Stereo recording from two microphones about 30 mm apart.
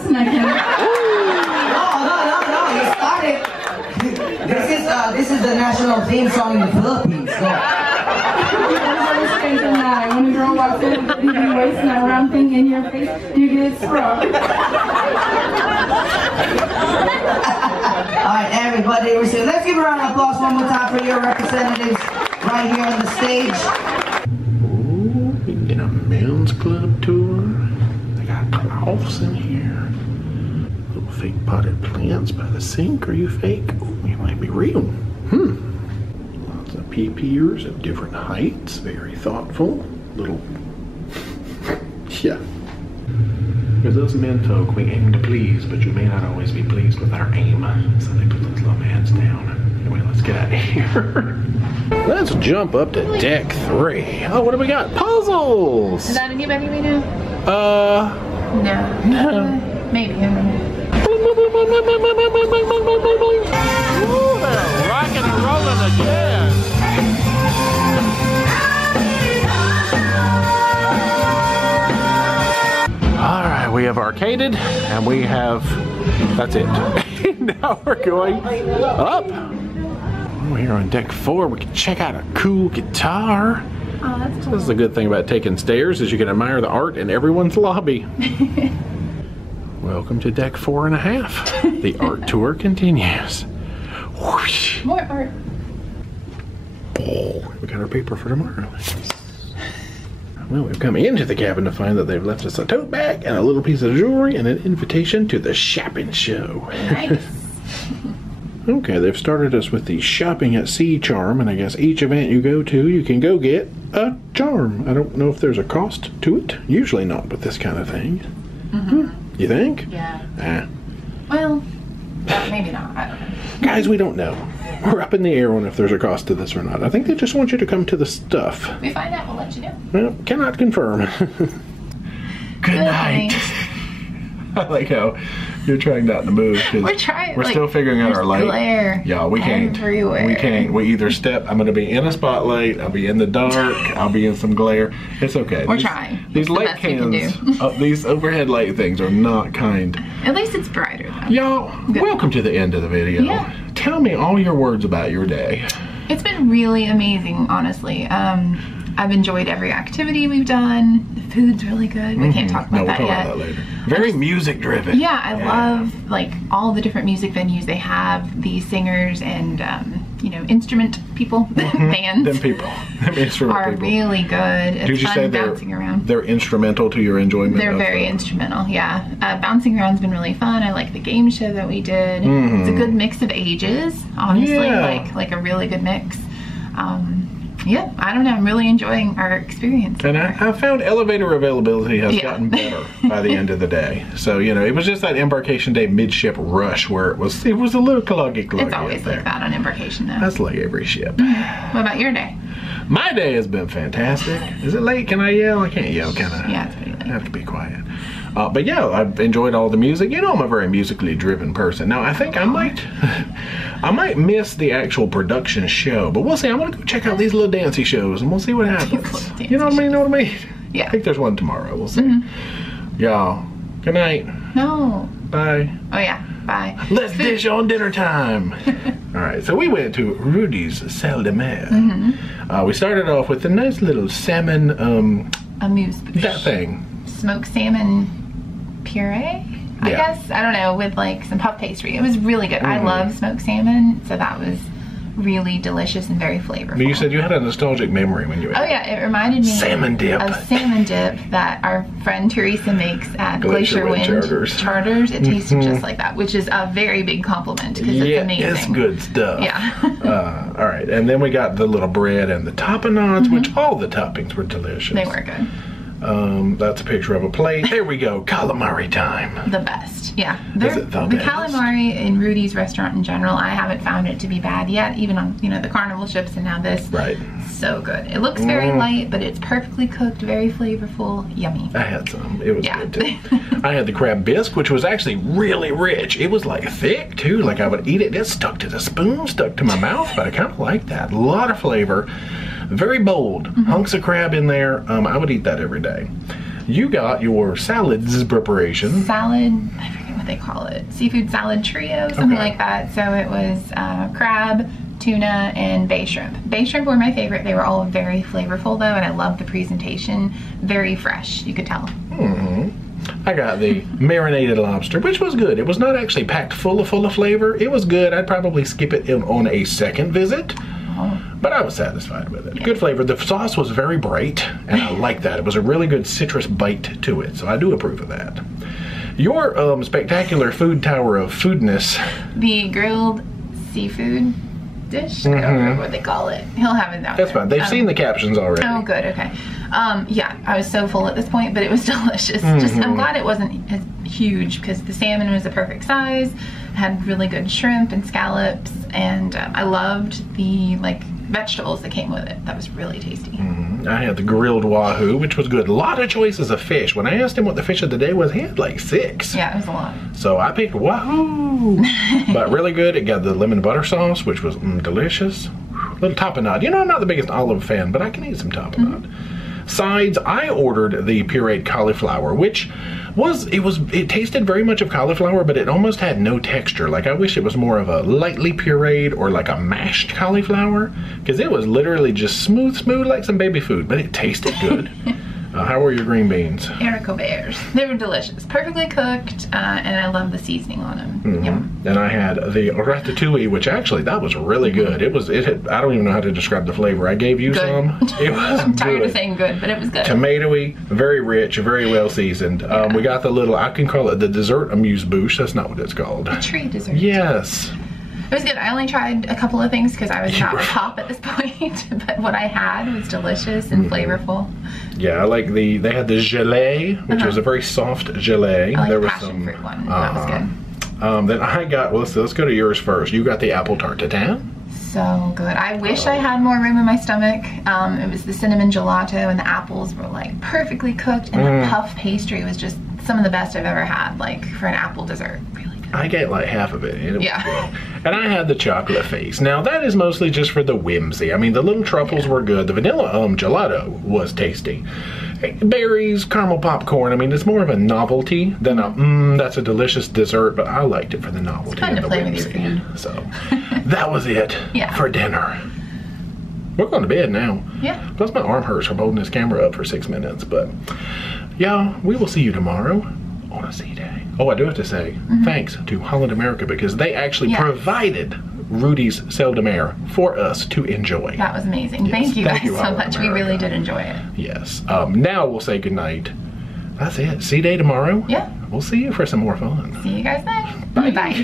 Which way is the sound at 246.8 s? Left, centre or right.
Centre.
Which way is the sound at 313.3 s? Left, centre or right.
Centre.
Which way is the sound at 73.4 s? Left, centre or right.
Centre.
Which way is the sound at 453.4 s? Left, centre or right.
Centre.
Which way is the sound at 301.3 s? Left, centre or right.
Centre.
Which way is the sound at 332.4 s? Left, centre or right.
Centre.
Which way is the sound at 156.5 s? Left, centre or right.
Centre.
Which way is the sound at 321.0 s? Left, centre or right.
Centre.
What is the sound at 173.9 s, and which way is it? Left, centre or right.
A woman's voice, centre.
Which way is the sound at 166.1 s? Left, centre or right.
Left.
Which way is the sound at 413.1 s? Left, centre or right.
Centre.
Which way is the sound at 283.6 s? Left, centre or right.
Centre.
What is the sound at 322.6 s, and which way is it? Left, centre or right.
Speech, centre.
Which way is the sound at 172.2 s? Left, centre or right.
Centre.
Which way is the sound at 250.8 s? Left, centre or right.
Centre.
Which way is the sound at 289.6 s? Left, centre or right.
Centre.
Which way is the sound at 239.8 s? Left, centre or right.
Centre.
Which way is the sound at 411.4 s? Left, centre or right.
Left.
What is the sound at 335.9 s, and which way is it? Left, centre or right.
A woman's voice, centre.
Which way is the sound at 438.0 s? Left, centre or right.
Centre.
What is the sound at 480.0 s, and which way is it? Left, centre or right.
Speech, centre.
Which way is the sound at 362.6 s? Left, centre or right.
Centre.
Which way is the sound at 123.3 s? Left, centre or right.
Centre.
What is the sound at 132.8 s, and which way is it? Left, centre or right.
Music, centre.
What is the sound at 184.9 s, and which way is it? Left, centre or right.
A woman's voice, left.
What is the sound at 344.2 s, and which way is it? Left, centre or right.
A woman's voice, centre.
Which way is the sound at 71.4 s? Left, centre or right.
Left.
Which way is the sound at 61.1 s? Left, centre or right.
Centre.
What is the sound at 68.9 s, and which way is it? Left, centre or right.
Music, left.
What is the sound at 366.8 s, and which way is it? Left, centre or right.
Speech, centre.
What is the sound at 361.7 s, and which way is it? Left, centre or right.
Speech, left.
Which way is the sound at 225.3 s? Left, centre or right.
Centre.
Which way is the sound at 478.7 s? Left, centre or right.
Centre.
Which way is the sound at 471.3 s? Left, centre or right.
Centre.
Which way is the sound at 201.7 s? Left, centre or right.
Centre.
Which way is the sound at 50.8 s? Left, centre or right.
Centre.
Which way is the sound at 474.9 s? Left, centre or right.
Centre.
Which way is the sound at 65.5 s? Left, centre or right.
Centre.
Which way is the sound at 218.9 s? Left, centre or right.
Centre.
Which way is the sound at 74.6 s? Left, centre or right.
Centre.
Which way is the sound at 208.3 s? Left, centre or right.
Centre.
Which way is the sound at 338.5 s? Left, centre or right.
Centre.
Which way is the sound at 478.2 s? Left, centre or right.
Centre.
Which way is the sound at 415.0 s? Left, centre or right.
Centre.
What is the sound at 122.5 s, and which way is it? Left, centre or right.
A woman's voice, centre.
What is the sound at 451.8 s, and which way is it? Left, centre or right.
A woman's voice, centre.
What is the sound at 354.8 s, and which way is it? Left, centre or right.
Speech, centre.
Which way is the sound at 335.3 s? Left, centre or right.
Centre.